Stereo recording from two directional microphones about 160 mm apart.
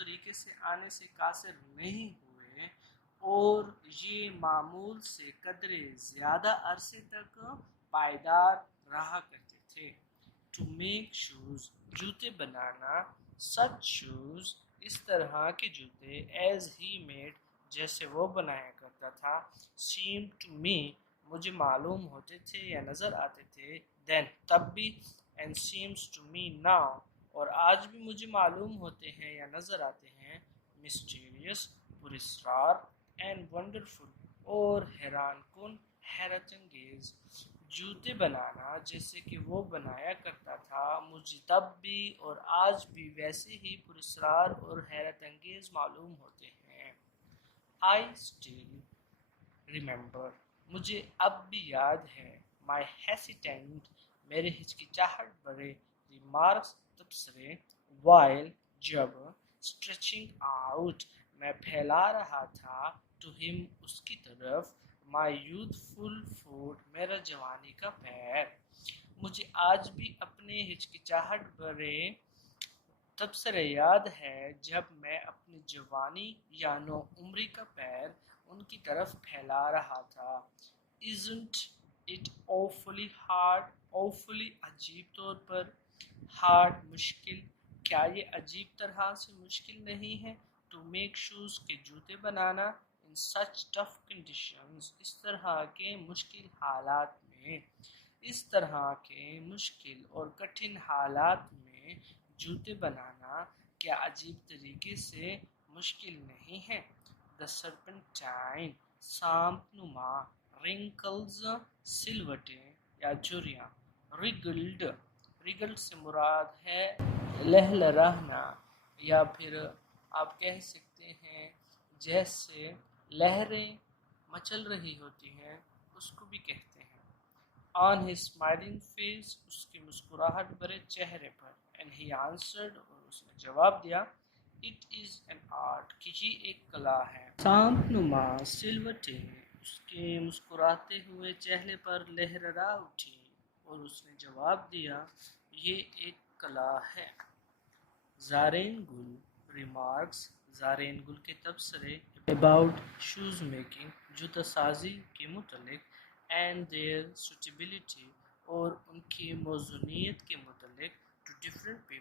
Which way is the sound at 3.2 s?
30° left (ahead or behind).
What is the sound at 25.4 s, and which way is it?
Speech, 45° left (ahead or behind).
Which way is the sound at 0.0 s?
35° left (ahead or behind).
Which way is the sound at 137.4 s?
60° left (ahead or behind).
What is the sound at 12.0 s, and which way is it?
Speech, 55° left (ahead or behind).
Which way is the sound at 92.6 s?
35° left (ahead or behind).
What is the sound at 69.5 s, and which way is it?
Speech, 40° left (ahead or behind).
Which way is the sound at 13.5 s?
50° left (ahead or behind).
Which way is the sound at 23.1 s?
45° left (ahead or behind).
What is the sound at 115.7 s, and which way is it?
Speech, 35° left (ahead or behind).